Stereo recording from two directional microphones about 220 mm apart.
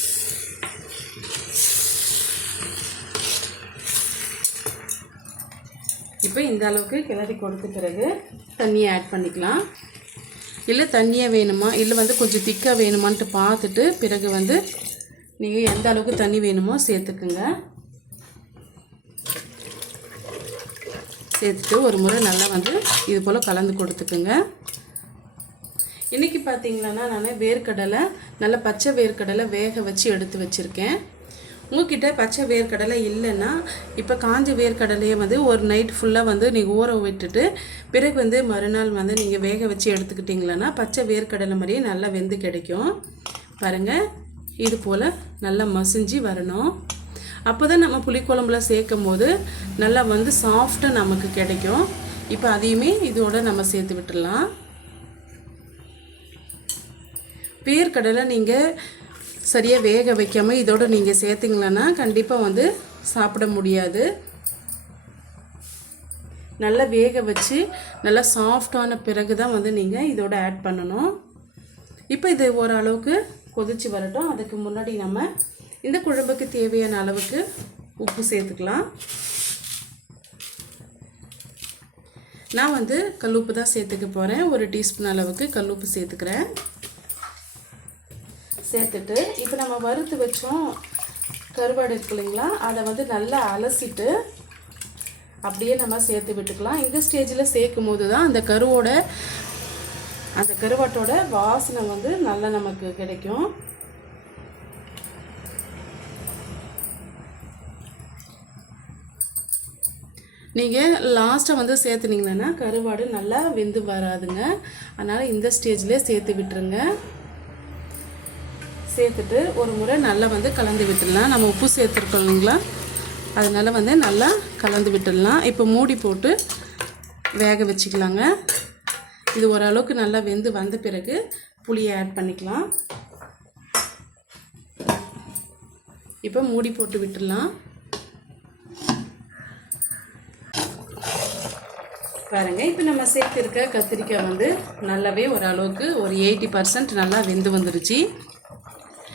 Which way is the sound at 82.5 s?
50° right (ahead or behind).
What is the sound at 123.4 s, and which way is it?
A woman's voice, 50° right (ahead or behind).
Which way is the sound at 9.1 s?
45° right (ahead or behind).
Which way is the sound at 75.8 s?
45° right (ahead or behind).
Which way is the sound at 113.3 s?
30° right (ahead or behind).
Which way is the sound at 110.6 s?
55° right (ahead or behind).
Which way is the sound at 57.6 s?
50° right (ahead or behind).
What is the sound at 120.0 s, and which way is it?
A woman's voice, 50° right (ahead or behind).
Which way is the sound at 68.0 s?
50° right (ahead or behind).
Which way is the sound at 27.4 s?
35° right (ahead or behind).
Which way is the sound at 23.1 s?
50° right (ahead or behind).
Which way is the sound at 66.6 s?
35° right (ahead or behind).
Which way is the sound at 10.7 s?
50° right (ahead or behind).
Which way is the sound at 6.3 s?
55° right (ahead or behind).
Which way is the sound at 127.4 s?
50° right (ahead or behind).